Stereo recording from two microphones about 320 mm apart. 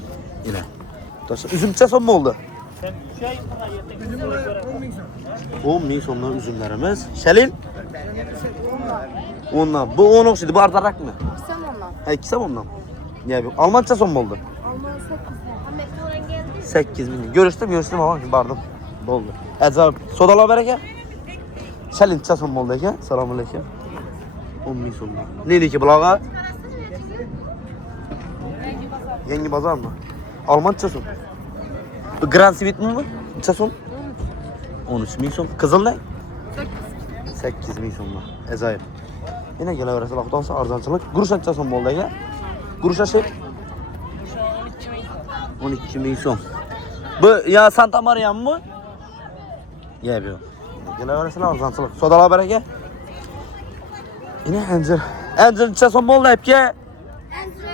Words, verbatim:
Yine. Üzümçe son mu oldu? on bin sondan üzümlerimiz. Şelil? Ondan. Bu on okşuydu. Bu ardarak mı? İkisem ondan. Ha ikisem ondan. Ya bir Almanca son mu oldu? Alman sekiz. sekiz bin. Görüştüm görüştüm ama bardım. Doldu. Ecab. Sodalı bereke. Şelil çe son mu oldu ki? Selamünaleyküm. on bin sondan. Neydi ki bulağa? Yengi bazar mı? Almanca son. Bu Grand Sivit mi bu? Çe son? on üç bin son. Kızıl ne? sekiz. sekiz bin sondan. Ecab. Yine gele verese baktansa arzancılık. Guruşa çe son mu oldu ki? Guruşa şey? on iki bin son. Bu ya Santa Maria mı? Ya bir. Gele veresene arzancılık. Sodalı bereke. Yine encir. Encir çe son mu oldu hep ki?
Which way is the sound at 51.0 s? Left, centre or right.
Centre.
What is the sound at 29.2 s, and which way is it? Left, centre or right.
Speech, centre.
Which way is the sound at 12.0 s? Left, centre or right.
Centre.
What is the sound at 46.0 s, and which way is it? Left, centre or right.
Speech, centre.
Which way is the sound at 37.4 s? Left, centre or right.
Centre.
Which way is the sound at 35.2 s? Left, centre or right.
Left.